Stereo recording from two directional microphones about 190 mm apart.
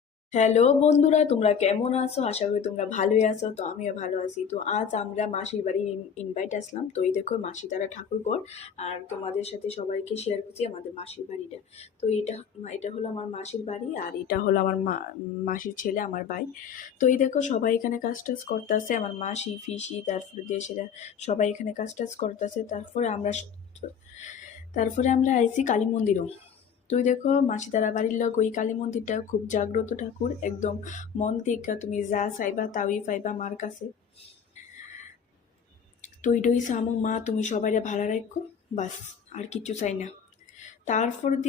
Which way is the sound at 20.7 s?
35° left (ahead or behind).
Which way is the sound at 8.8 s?
35° left (ahead or behind).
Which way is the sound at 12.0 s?
35° left (ahead or behind).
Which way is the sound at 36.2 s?
40° left (ahead or behind).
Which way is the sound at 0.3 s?
40° left (ahead or behind).